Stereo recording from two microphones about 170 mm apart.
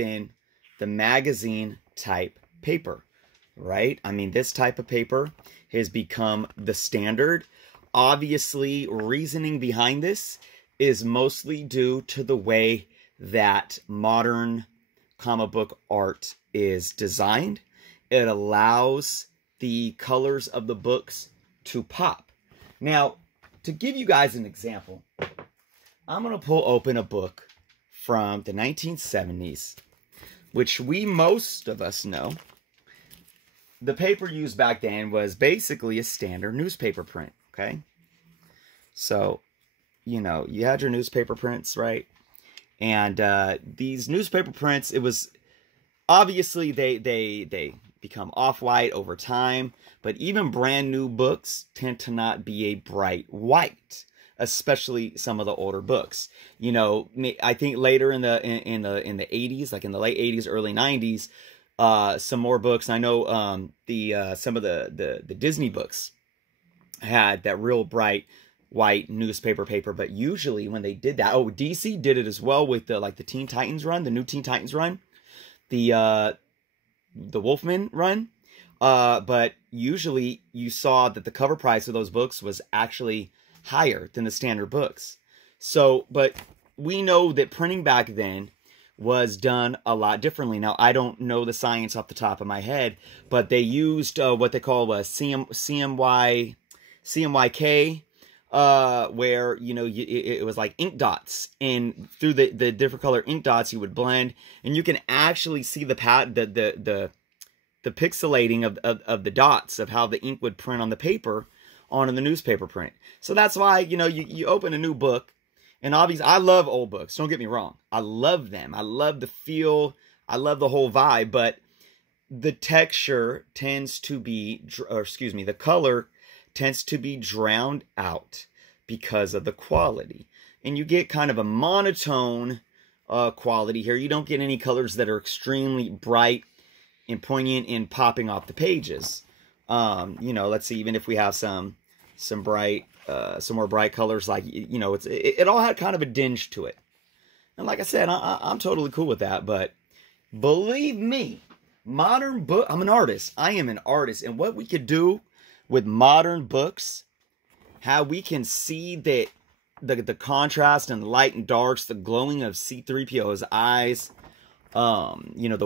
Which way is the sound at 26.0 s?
65° right (ahead or behind).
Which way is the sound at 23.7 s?
65° right (ahead or behind).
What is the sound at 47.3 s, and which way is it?
Speech, 40° right (ahead or behind).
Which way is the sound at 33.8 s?
70° right (ahead or behind).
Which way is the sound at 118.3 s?
40° right (ahead or behind).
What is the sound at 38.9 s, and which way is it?
Speech, 55° right (ahead or behind).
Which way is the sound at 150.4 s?
55° right (ahead or behind).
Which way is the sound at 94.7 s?
35° right (ahead or behind).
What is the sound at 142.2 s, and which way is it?
Speech, 40° right (ahead or behind).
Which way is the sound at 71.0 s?
50° right (ahead or behind).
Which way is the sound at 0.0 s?
55° right (ahead or behind).